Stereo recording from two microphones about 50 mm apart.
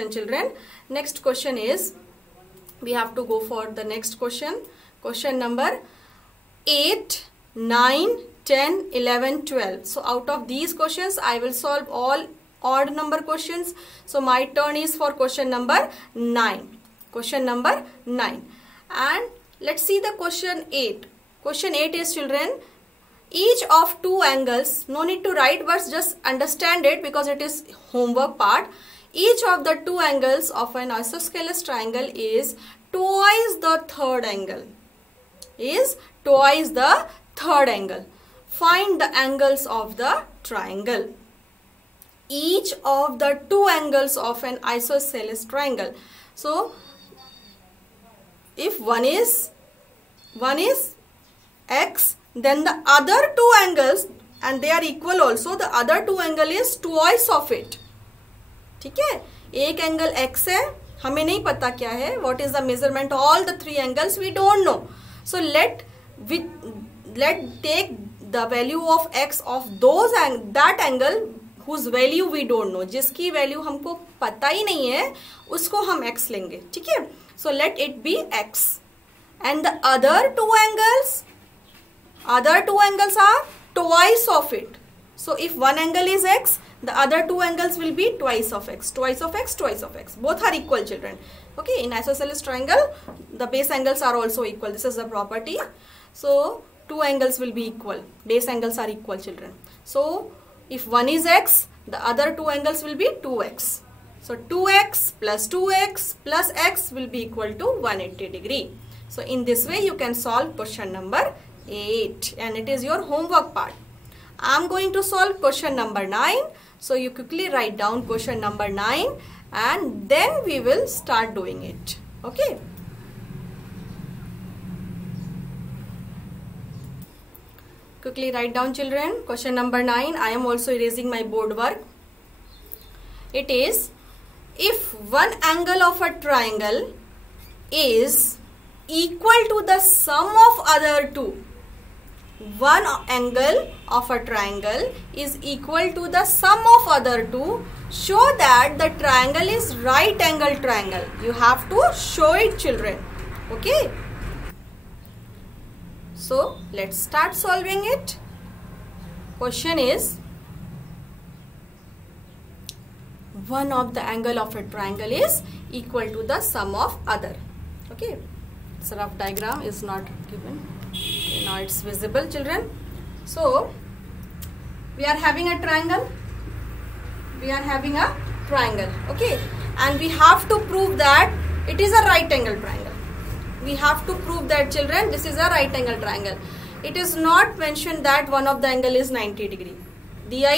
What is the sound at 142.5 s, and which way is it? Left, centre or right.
A woman's voice, centre.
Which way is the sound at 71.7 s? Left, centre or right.
Centre.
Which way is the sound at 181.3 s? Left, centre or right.
Centre.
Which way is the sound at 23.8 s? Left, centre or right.
Centre.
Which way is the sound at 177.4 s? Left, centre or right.
Centre.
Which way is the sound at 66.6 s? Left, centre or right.
Centre.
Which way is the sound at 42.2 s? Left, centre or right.
Centre.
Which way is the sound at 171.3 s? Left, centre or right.
Centre.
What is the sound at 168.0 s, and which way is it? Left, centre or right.
A woman's voice, centre.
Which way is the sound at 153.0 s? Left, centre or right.
Centre.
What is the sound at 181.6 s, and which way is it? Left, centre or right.
A woman's voice, centre.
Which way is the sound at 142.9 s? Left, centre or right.
Centre.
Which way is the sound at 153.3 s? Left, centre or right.
Centre.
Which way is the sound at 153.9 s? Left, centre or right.
Centre.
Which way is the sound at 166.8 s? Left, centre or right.
Centre.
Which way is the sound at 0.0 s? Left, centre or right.
Centre.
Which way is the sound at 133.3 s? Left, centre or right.
Centre.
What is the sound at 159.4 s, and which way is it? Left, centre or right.
A woman's voice, centre.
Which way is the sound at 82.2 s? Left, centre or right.
Centre.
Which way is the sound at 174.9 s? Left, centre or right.
Centre.